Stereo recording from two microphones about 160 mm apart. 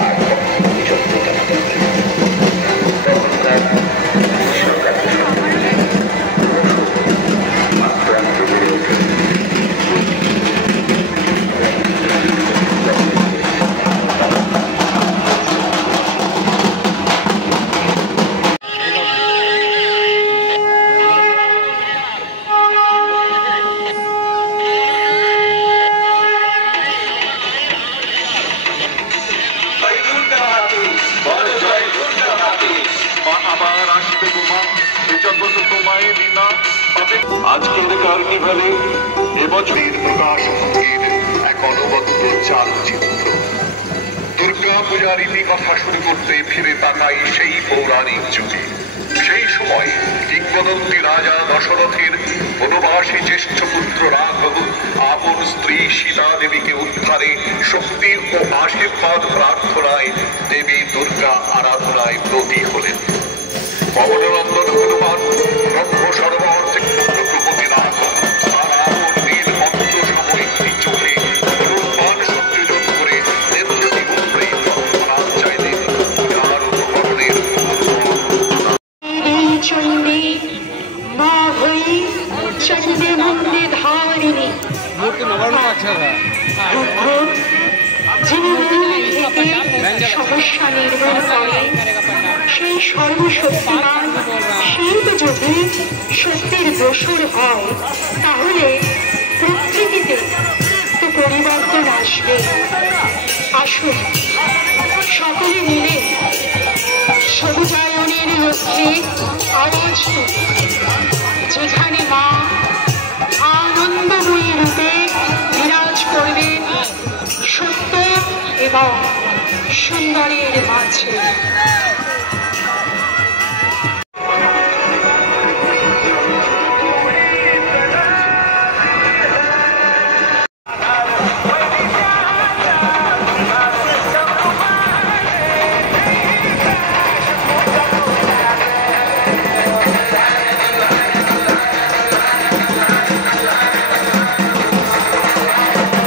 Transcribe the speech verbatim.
আজকের কার্নিভালে এবছরের প্রকাশ ভঙ্গির এক অনবদ্য চালচিত্র। দুর্গা পূজার ইতিকথা শুরু করতে ফিরে তাকাই সেই পৌরাণিক যুগে। সেই সময় কিংবদন্তি রাজা দশরথের বনবাসী জ্যেষ্ঠ পুত্র রাঘব আপন স্ত্রী সীতা দেবীকে উদ্ধারে শক্তি ও আশীর্বাদ প্রার্থনায় দেবী দুর্গা আরাধনায় ব্রতী হলেন। পবননন্দন হনুমান ব্রহ্ম সরোবর থেকে রঘুপতি রাঘব তার আপন নীল পদ্ম সম একটি চোখে হনুমান সংযোজন করে নেত্রটি উত্তরে প্রাণ চাইলেন পূজার উপকরণের চণ্ডী মা হই চণ্ডী মন্দির ধারিণী যিনি সমস্যা নির্মূল করেন সেই সর্বশক্তিমান শিল্প যদি শক্তির দোসর হয় তাহলে প্রকৃতিতে তো পরিবর্তন আসবে। আসুন সকলে মিলে সবুজায়নের লক্ষ্যে আওয়াজ যেখানে মা আনন্দময়ী রূপে বিরাজ করবেন সত্য এবং সুন্দরের মাঝে।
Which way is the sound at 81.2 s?
50° left (ahead or behind).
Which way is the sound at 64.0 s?
65° left (ahead or behind).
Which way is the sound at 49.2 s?
90° left.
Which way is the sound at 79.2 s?
50° left (ahead or behind).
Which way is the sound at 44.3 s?
75° left (ahead or behind).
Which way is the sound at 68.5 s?
90° left.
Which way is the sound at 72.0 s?
90° left.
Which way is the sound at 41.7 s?
65° left (ahead or behind).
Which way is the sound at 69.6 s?
90° left.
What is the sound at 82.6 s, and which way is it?
Music, 50° left (ahead or behind).